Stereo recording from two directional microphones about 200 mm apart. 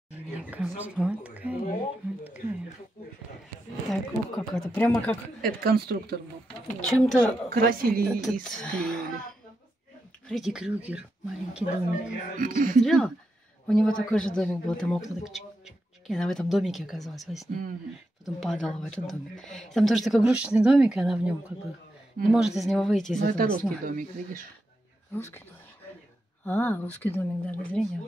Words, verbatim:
Яка сладкая, сладкая. Так, ох, как это, прямо как... Это конструктор был. Чем-то красили этот... и склеили. Фредди Крюгер, маленький домик. Смотрела? У него такой же домик был, там окна так чик-чик-чик. И она в этом домике оказалась во сне. Mm-hmm. Потом падала в этот домик. И там тоже такой игрушечный домик, и она в нем как бы не mm-hmm. может из него выйти из Но этого это русский сна. Домик, видишь? Русский домик. А, русский домик, да, до зрения.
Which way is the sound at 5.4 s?
50° right (ahead or behind).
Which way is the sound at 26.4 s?
10° left (ahead or behind).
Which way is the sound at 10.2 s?
Centre (ahead or behind).